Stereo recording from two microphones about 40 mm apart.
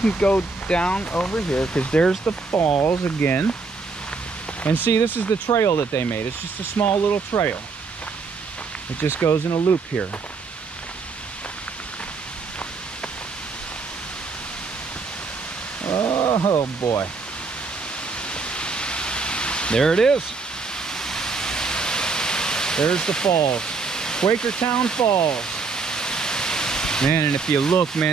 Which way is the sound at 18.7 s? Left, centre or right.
Left.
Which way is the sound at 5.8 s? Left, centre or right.
Left.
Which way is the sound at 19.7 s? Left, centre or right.
Centre.